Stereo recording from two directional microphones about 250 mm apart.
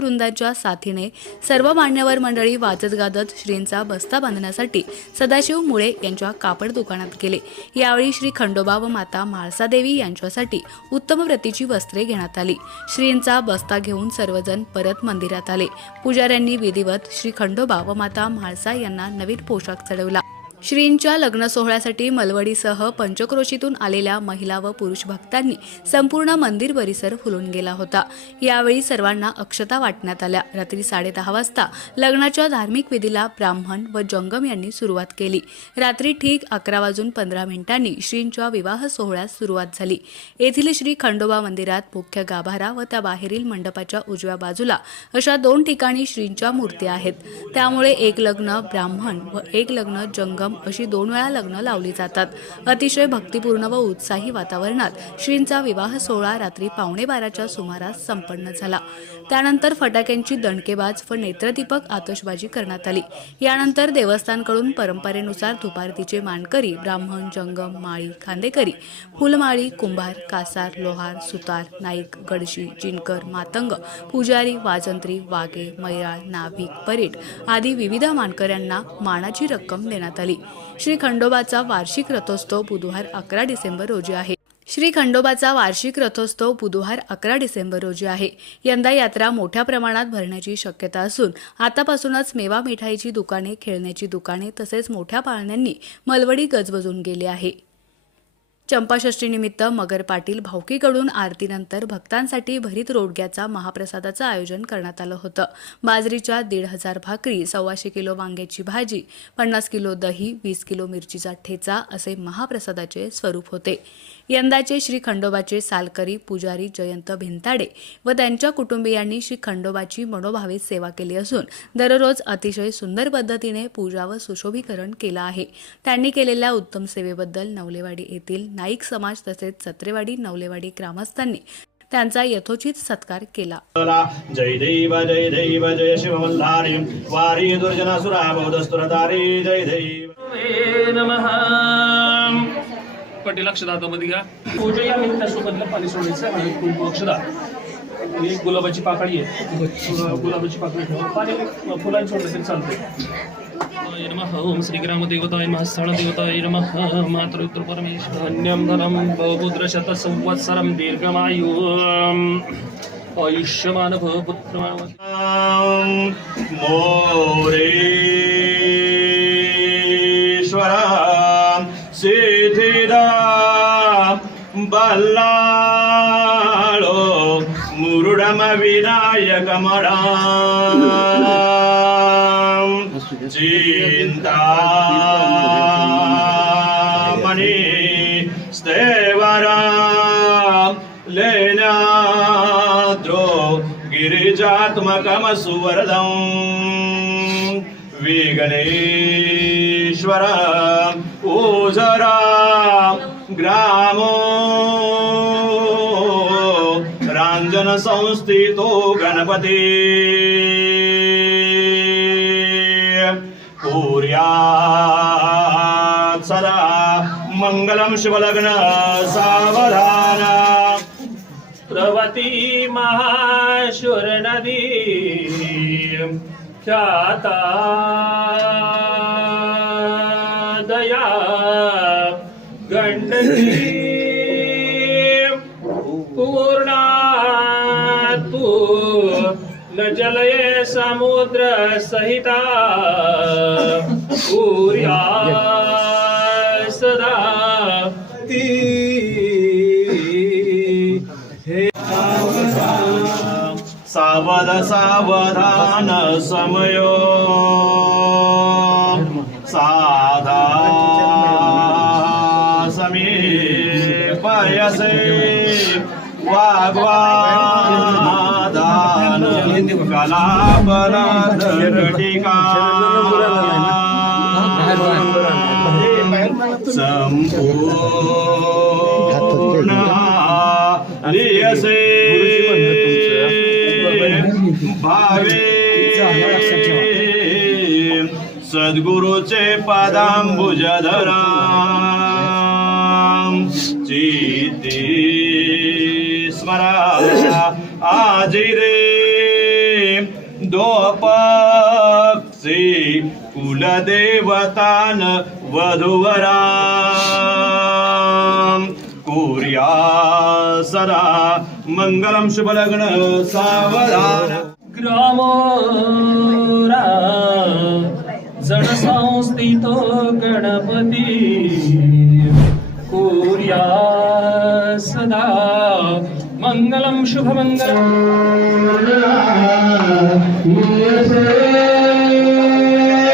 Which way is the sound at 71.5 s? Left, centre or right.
Right.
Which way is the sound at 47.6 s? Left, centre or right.
Right.